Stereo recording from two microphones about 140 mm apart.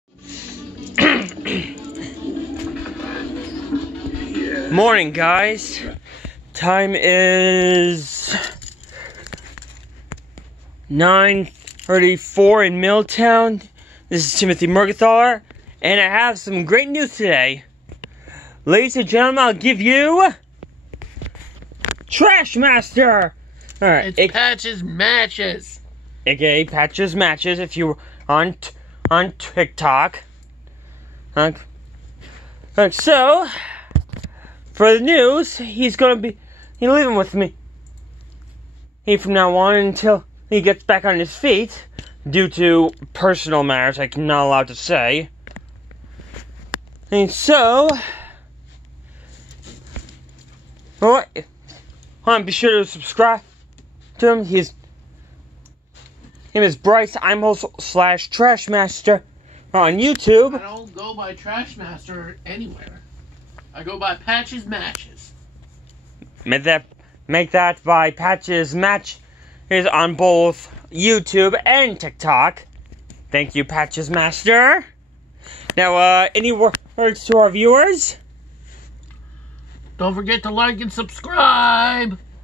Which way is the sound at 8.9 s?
35° right (ahead or behind).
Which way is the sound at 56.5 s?
30° right (ahead or behind).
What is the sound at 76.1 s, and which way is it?
Speech, 35° right (ahead or behind).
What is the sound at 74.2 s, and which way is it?
Speech, 40° right (ahead or behind).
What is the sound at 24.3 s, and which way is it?
A man's voice, 5° left (ahead or behind).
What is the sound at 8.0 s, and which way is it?
Speech, 15° right (ahead or behind).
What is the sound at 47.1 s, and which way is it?
Speech, 15° right (ahead or behind).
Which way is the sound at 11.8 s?
25° right (ahead or behind).